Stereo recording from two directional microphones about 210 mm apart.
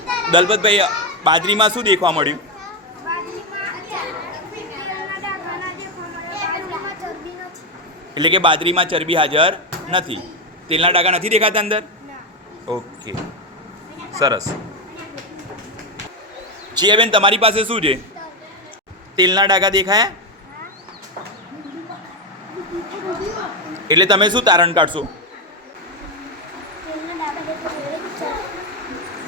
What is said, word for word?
દલપતભાઈ, બાજરીમાં શું દેખવા મળ્યું? એટલે કે બાજરીમાં ચરબી હાજર નથી, તેલના ડાઘા નથી દેખાતા અંદર. ઓકે, સરસ. જી બેન, તમારી પાસે શું છે? તેલના ડાઘા દેખાયા? એટલે તમે શું તારણ કાઢશો?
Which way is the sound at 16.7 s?
20° right (ahead or behind).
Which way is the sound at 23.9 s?
20° right (ahead or behind).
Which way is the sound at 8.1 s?
20° right (ahead or behind).